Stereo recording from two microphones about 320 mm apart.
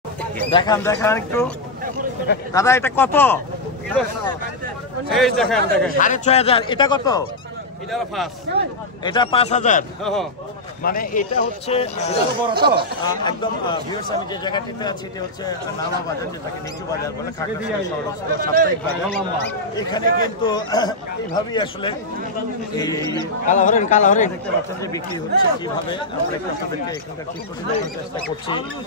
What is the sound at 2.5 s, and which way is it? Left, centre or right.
A man's voice, centre.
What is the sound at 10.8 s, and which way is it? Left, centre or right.
A man's voice, left.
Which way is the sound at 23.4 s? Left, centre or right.
Left.